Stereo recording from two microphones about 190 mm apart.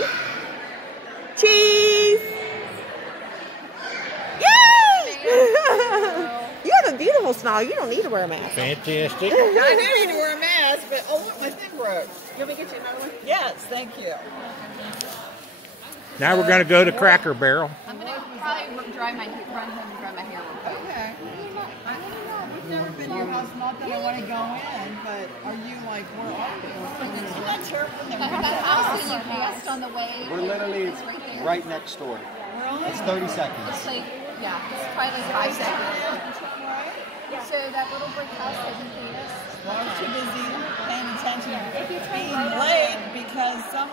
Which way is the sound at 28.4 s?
25° right (ahead or behind).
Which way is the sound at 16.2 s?
10° left (ahead or behind).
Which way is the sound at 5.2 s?
10° right (ahead or behind).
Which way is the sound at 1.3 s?
10° right (ahead or behind).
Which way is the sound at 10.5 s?
40° right (ahead or behind).